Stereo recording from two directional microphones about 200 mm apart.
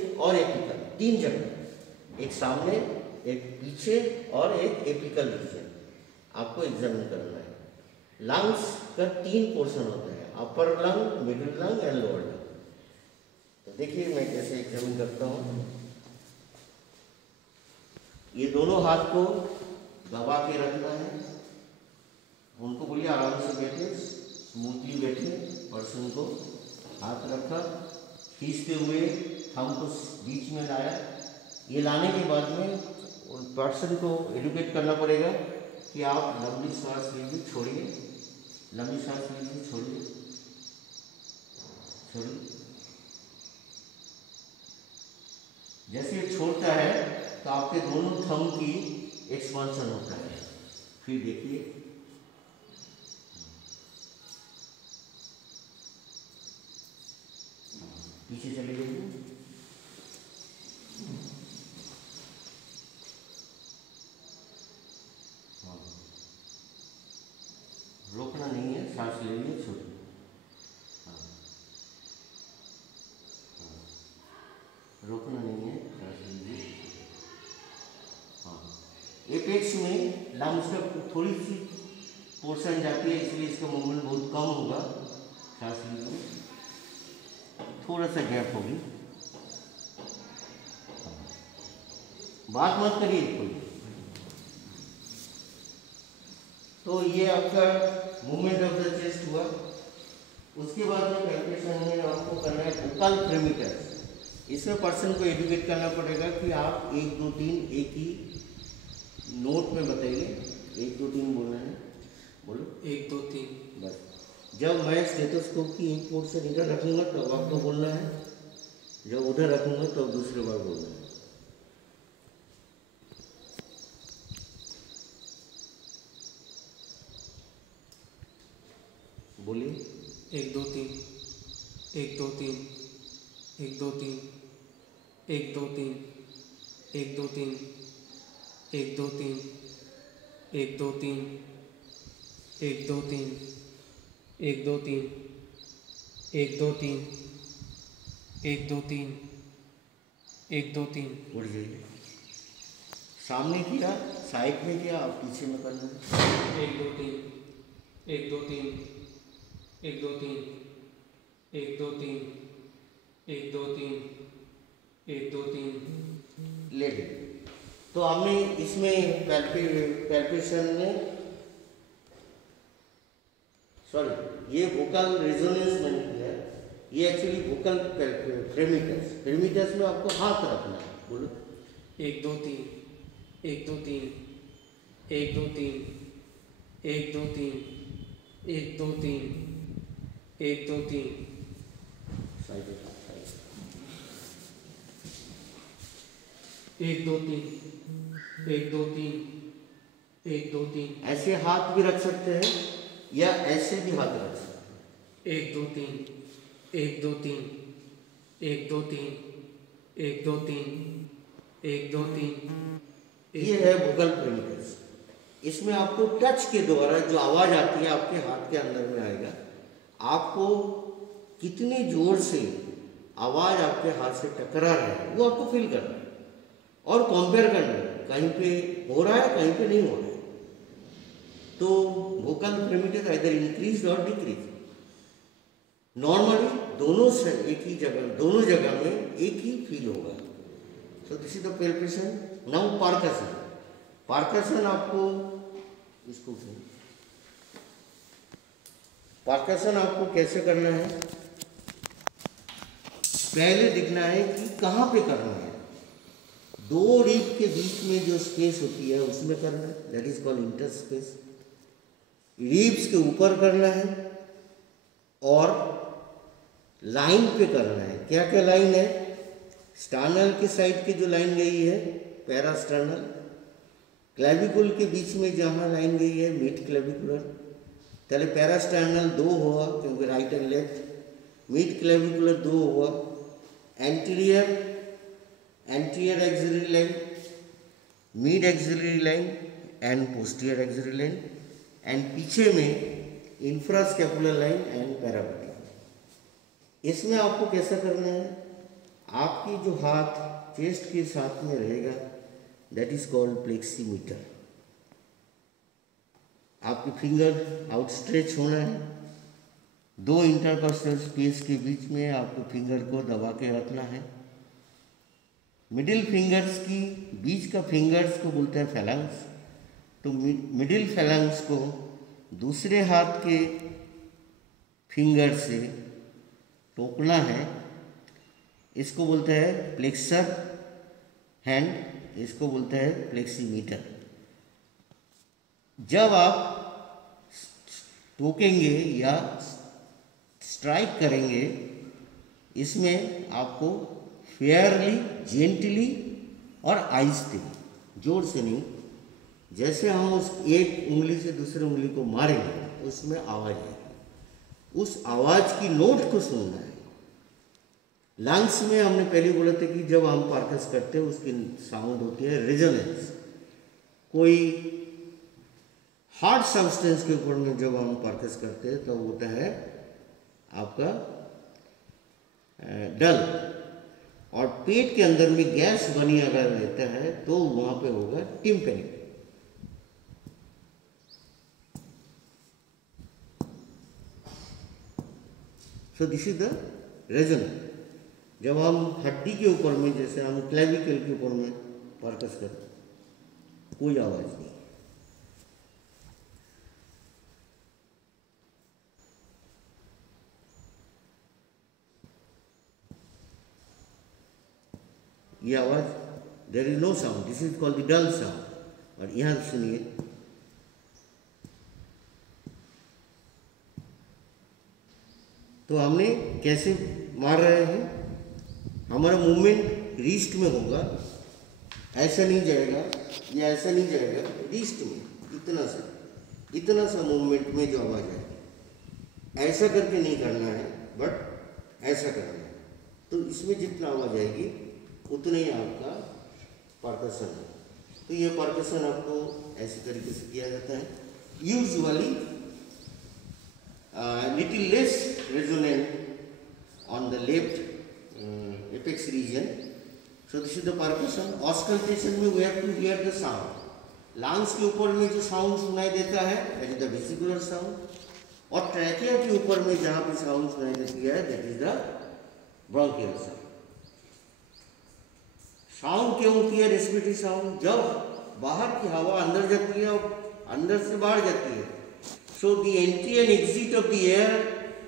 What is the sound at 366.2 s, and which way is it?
A man's voice, 40° left (ahead or behind).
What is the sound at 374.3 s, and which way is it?
A man's voice, 40° left (ahead or behind).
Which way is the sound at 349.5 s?
25° left (ahead or behind).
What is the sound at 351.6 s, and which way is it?
Speech, 25° left (ahead or behind).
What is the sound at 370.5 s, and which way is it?
Speech, 45° left (ahead or behind).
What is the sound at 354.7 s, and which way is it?
Speech, 25° left (ahead or behind).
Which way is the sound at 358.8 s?
35° left (ahead or behind).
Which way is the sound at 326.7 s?
65° left (ahead or behind).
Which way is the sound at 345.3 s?
50° left (ahead or behind).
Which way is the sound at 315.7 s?
65° left (ahead or behind).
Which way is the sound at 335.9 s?
65° left (ahead or behind).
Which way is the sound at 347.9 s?
30° left (ahead or behind).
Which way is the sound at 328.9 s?
55° left (ahead or behind).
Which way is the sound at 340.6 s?
55° left (ahead or behind).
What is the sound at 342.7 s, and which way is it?
Speech, 55° left (ahead or behind).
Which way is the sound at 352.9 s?
25° left (ahead or behind).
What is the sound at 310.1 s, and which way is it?
A man's voice, 60° left (ahead or behind).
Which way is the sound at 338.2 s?
65° left (ahead or behind).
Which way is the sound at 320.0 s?
65° left (ahead or behind).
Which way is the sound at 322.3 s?
55° left (ahead or behind).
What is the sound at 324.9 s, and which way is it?
Speech, 50° left (ahead or behind).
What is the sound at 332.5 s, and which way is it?
Speech, 60° left (ahead or behind).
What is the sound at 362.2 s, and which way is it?
A man's voice, 40° left (ahead or behind).